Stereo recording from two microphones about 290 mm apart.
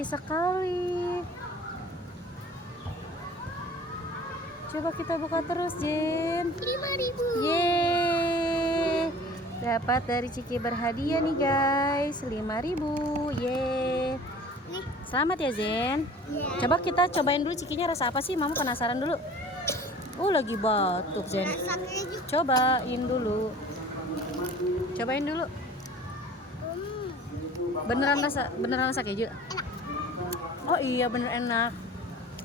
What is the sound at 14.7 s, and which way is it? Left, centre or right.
A woman's voice, centre.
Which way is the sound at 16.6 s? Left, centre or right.
Centre.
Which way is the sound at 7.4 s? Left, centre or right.
Centre.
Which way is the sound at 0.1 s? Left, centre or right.
Centre.